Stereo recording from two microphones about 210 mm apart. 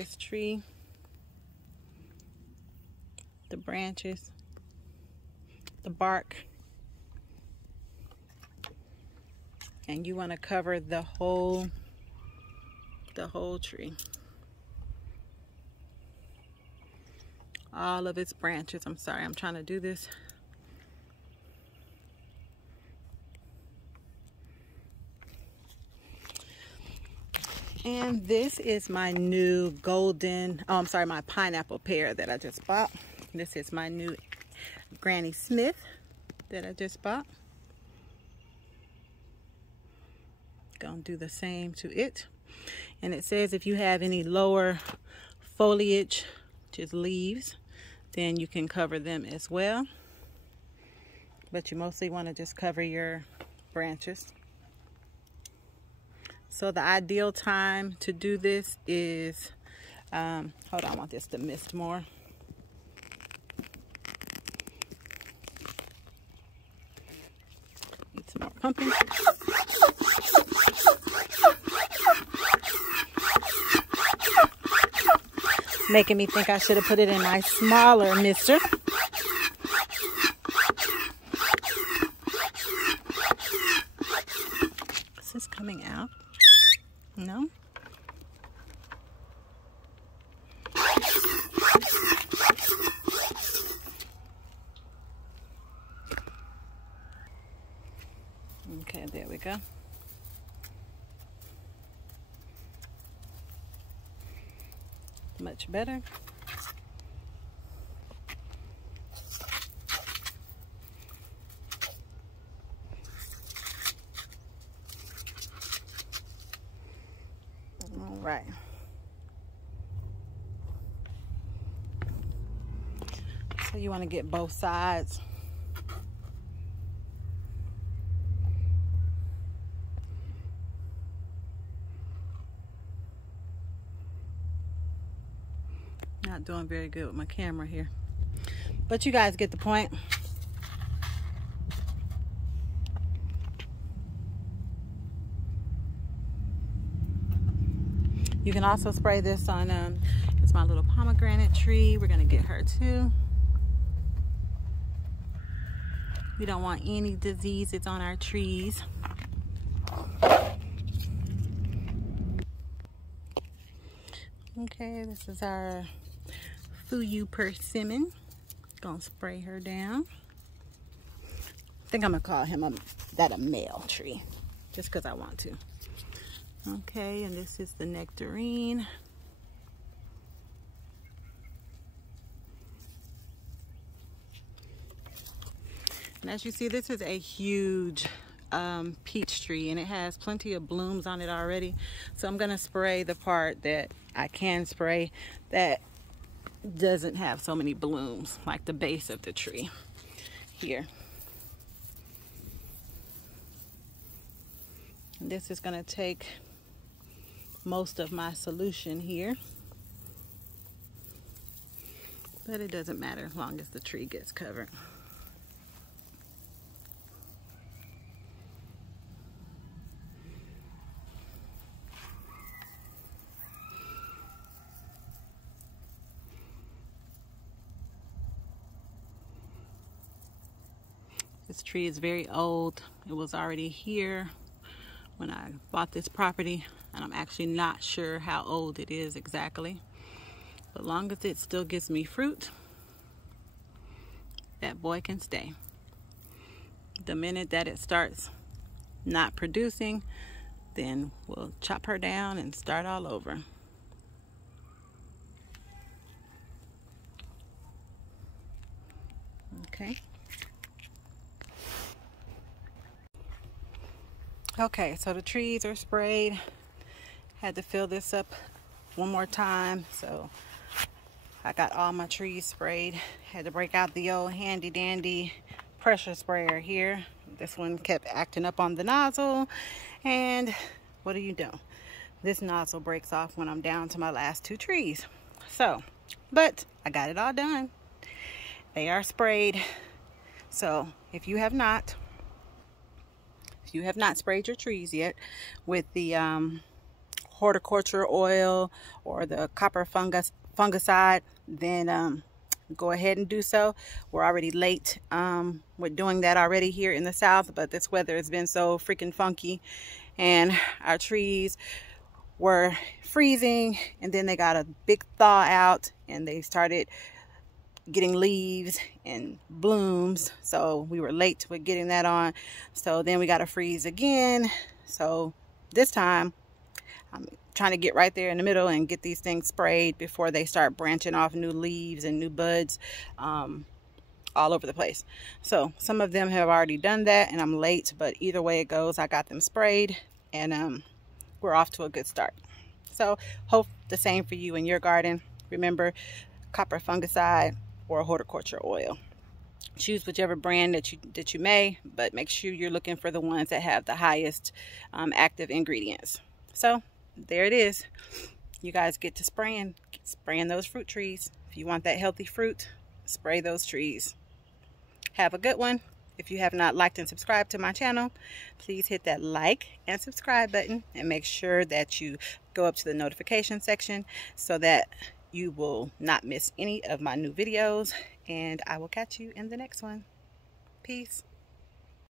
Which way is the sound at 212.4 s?
Centre (ahead or behind).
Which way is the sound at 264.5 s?
Centre (ahead or behind).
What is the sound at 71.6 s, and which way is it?
Zipper, 5° right (ahead or behind).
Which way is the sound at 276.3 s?
20° right (ahead or behind).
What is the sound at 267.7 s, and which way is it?
Speech, 30° right (ahead or behind).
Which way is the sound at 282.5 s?
25° right (ahead or behind).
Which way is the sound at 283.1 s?
5° right (ahead or behind).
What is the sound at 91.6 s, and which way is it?
Zipper, 15° right (ahead or behind).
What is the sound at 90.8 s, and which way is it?
Zipper, 5° right (ahead or behind).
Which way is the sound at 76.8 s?
5° right (ahead or behind).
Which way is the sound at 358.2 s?
5° left (ahead or behind).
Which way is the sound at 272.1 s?
Centre (ahead or behind).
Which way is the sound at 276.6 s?
Centre (ahead or behind).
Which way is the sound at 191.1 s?
5° right (ahead or behind).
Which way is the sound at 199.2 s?
5° right (ahead or behind).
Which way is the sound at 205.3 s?
Centre (ahead or behind).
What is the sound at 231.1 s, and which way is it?
Speech, centre (ahead or behind).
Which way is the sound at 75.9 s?
Centre (ahead or behind).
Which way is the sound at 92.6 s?
20° right (ahead or behind).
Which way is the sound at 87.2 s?
5° right (ahead or behind).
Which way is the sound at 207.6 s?
Centre (ahead or behind).